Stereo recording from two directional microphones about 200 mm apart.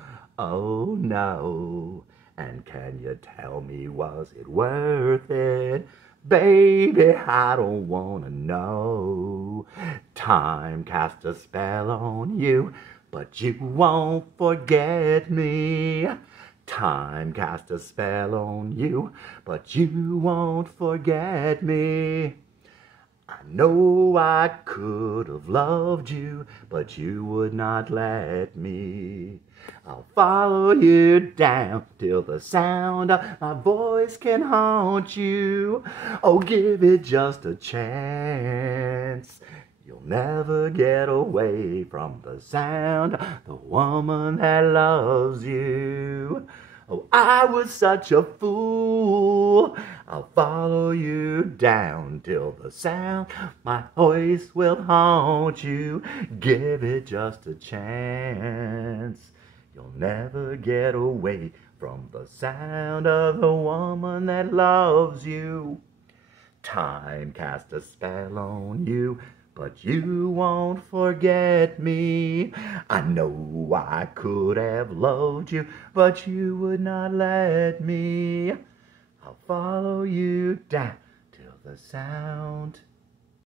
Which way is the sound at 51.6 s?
25° right (ahead or behind).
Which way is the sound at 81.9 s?
20° right (ahead or behind).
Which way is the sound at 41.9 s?
15° right (ahead or behind).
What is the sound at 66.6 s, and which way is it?
Speech, 15° right (ahead or behind).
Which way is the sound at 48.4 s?
10° right (ahead or behind).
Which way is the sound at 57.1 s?
15° right (ahead or behind).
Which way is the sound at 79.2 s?
20° right (ahead or behind).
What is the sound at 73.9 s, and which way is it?
Speech, 15° right (ahead or behind).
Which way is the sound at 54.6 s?
20° right (ahead or behind).